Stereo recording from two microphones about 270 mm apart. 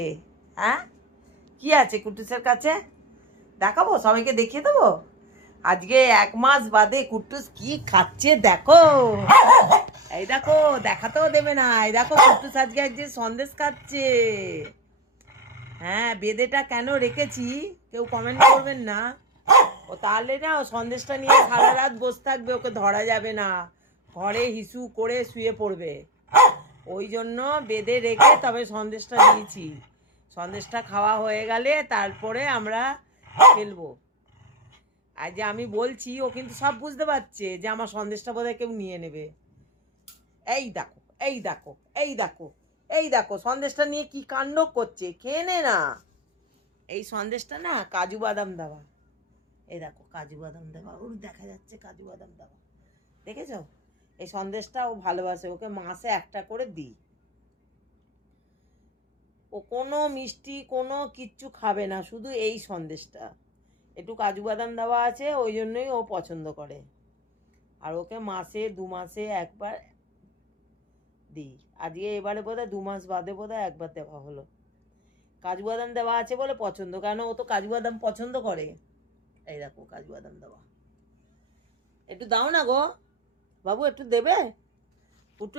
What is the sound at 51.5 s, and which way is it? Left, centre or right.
A woman's voice, centre.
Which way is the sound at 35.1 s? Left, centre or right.
Centre.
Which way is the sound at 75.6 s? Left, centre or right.
Centre.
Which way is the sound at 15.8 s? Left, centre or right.
Centre.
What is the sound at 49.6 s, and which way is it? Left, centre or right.
Speech, centre.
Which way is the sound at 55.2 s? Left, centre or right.
Right.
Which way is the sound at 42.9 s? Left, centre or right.
Centre.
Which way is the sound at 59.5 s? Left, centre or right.
Centre.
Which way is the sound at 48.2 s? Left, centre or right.
Centre.